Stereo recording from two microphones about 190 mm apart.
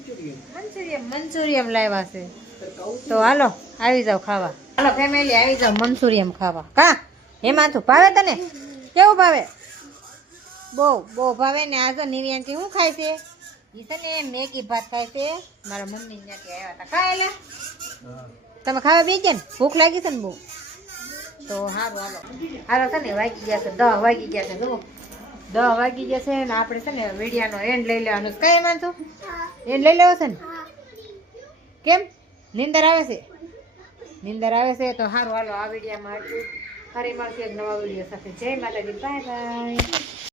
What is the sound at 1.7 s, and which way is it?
A woman's voice, 10° right (ahead or behind).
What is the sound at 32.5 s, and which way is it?
Speech, 30° right (ahead or behind).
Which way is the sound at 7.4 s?
25° right (ahead or behind).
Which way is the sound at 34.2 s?
30° right (ahead or behind).